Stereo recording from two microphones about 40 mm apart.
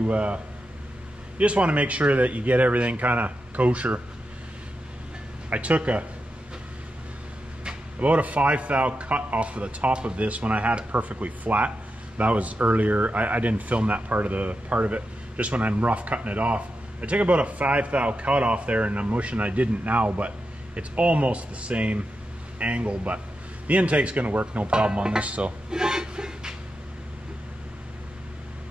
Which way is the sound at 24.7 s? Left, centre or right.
Right.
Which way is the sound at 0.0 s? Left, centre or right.
Right.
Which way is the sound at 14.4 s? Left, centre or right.
Right.